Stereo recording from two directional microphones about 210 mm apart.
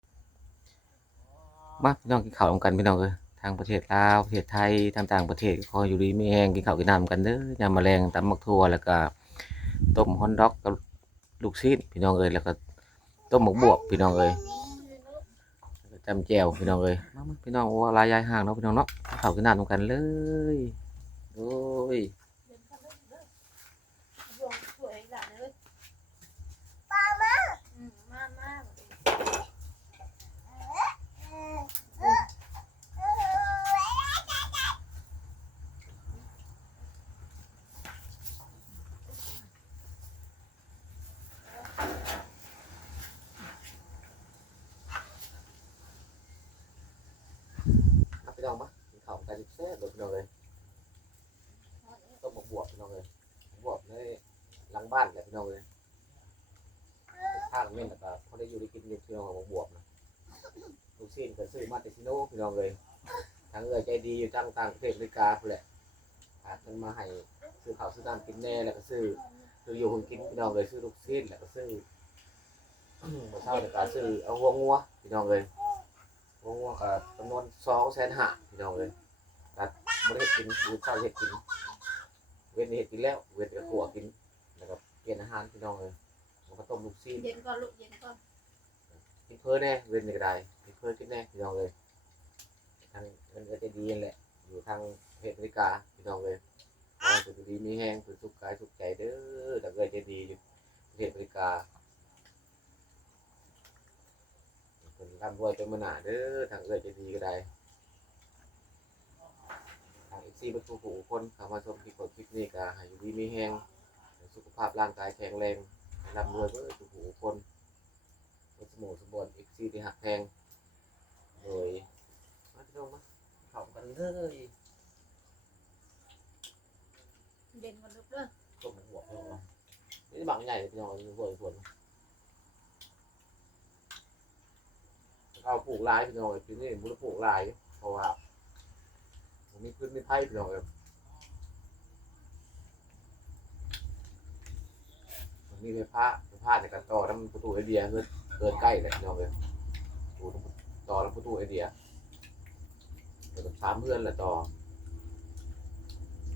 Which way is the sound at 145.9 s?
20° right (ahead or behind).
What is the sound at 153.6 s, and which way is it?
Speech, 20° right (ahead or behind).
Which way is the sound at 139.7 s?
20° right (ahead or behind).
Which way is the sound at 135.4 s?
20° right (ahead or behind).